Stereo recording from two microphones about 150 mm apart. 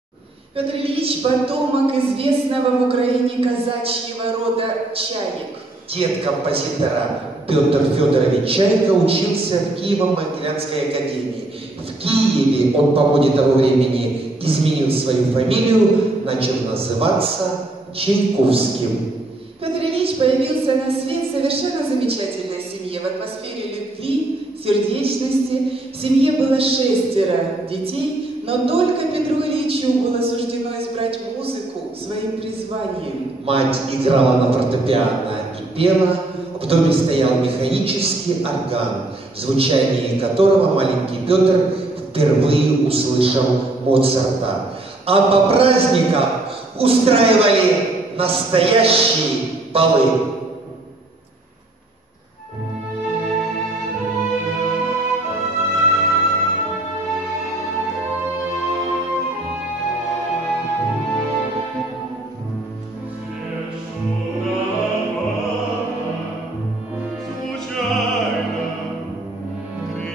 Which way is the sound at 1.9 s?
40° right (ahead or behind).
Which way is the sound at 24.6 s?
40° right (ahead or behind).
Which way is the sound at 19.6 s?
40° right (ahead or behind).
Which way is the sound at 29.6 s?
40° right (ahead or behind).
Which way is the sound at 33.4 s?
40° right (ahead or behind).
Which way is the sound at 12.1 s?
40° right (ahead or behind).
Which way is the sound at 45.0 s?
40° right (ahead or behind).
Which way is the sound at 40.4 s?
40° right (ahead or behind).